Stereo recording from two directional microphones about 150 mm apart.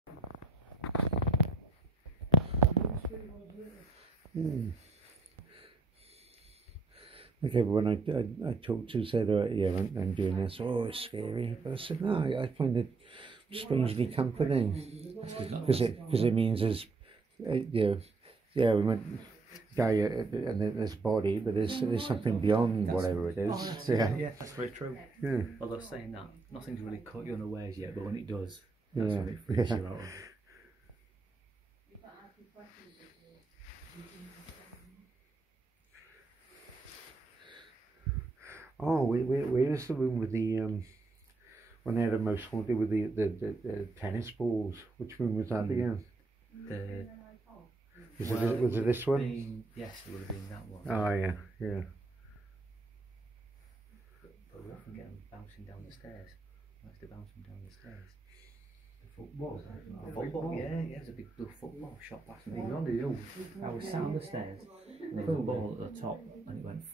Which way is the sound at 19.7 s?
20° right (ahead or behind).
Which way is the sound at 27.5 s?
20° right (ahead or behind).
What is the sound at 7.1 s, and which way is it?
Speech, 35° right (ahead or behind).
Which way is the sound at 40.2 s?
20° right (ahead or behind).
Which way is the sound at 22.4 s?
30° right (ahead or behind).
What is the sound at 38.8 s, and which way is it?
Speech, 5° left (ahead or behind).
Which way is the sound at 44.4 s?
15° left (ahead or behind).